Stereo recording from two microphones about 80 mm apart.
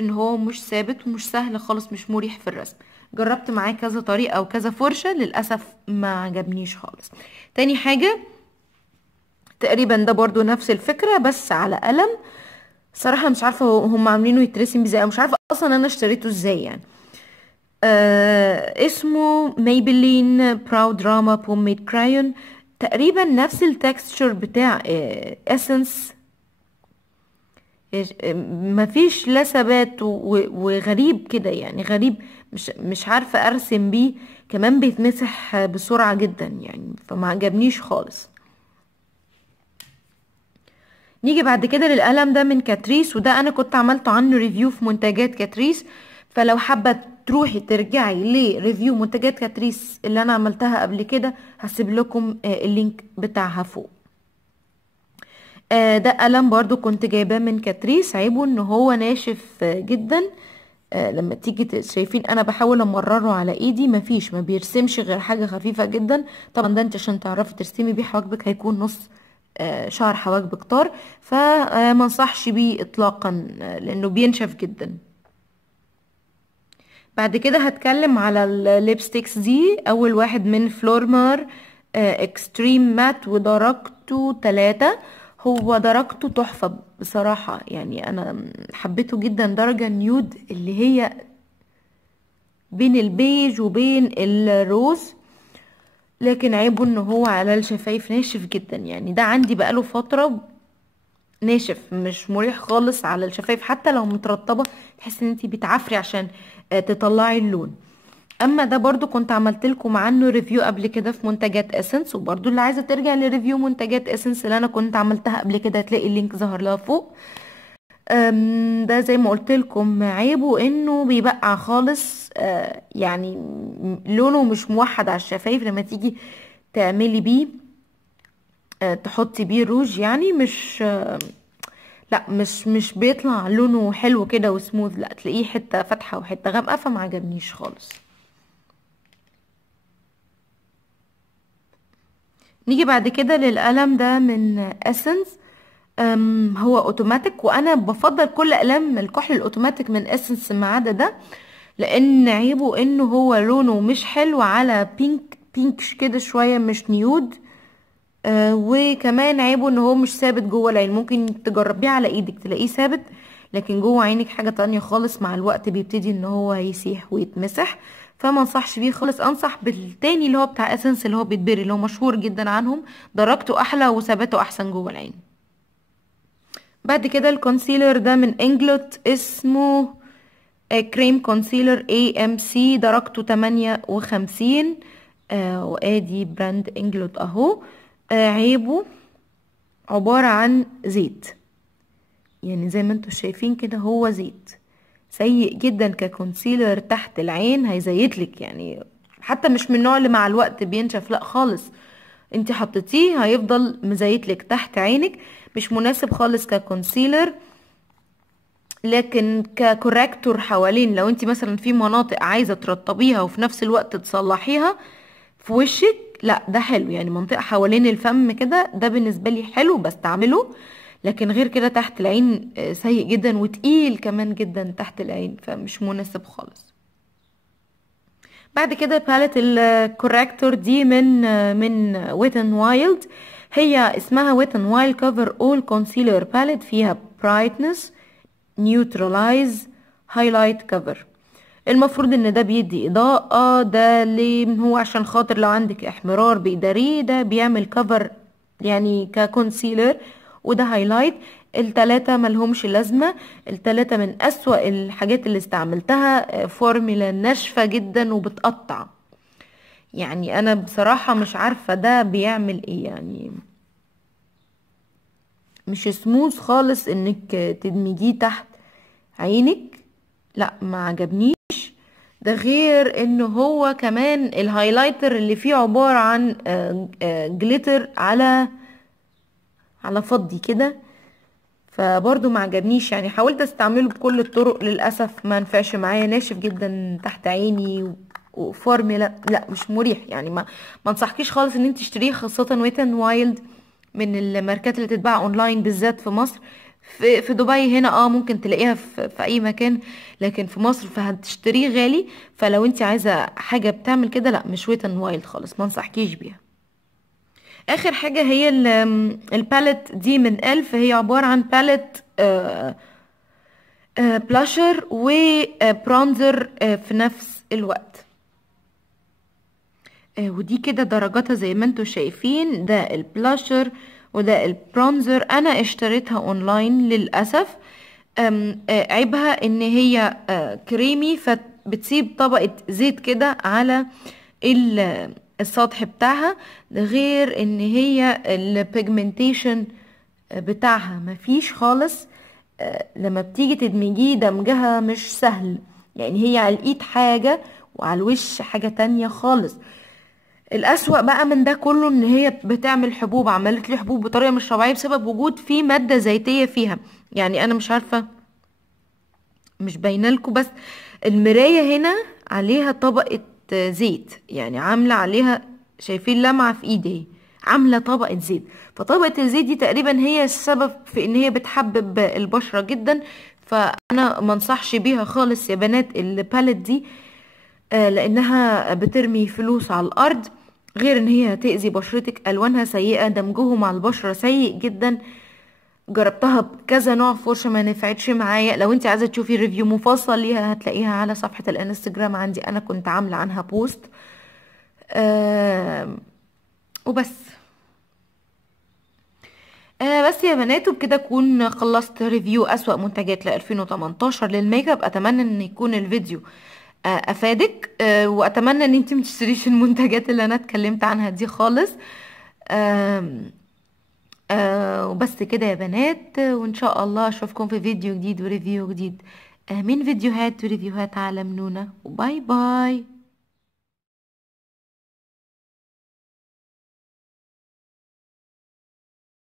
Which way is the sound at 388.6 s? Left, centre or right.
Centre.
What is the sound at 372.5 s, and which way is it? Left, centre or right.
A woman's voice, centre.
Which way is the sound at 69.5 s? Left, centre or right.
Left.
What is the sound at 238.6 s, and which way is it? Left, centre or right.
A woman's voice, left.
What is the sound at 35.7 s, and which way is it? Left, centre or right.
Speech, left.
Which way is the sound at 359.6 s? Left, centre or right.
Centre.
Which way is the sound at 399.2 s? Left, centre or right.
Centre.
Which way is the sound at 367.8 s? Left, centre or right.
Centre.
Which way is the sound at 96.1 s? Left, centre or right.
Left.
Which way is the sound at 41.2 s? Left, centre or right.
Centre.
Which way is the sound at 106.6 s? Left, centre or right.
Left.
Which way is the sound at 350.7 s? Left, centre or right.
Left.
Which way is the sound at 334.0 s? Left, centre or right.
Centre.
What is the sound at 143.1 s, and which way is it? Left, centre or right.
Speech, centre.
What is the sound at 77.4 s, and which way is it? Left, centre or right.
A woman's voice, left.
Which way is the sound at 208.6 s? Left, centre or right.
Left.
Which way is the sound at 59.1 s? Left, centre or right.
Left.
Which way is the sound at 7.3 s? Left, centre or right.
Centre.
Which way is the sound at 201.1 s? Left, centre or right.
Centre.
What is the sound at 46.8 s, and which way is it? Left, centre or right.
Speech, left.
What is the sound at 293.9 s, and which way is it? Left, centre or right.
A woman's voice, centre.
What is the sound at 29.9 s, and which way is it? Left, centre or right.
Speech, left.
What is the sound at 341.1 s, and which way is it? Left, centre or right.
A woman's voice, left.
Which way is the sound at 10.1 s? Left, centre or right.
Left.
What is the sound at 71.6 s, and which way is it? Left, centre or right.
Speech, left.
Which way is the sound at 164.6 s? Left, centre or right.
Left.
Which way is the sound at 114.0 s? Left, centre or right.
Left.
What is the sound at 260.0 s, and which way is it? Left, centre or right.
Speech, centre.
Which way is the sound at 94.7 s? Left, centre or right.
Left.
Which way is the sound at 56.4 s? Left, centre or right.
Left.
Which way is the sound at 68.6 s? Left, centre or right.
Left.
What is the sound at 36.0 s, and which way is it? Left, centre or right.
Speech, left.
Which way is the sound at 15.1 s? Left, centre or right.
Left.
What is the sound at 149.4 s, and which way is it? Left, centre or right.
Speech, left.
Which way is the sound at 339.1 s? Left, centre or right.
Centre.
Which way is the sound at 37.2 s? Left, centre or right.
Left.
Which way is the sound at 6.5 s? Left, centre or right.
Left.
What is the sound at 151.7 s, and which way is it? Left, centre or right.
Speech, centre.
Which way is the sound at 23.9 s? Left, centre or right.
Left.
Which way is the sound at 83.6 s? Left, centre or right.
Left.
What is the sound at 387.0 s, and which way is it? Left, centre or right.
A woman's voice, left.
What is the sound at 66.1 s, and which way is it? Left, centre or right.
A woman's voice, left.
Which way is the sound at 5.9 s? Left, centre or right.
Centre.